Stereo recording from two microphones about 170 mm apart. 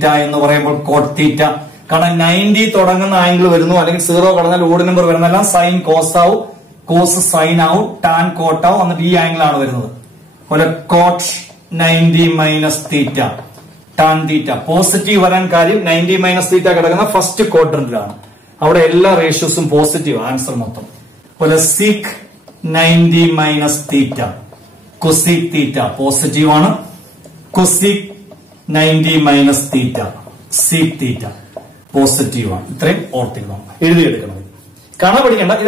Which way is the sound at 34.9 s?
25° right (ahead or behind).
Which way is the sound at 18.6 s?
5° right (ahead or behind).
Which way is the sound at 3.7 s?
25° right (ahead or behind).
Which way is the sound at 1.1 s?
10° right (ahead or behind).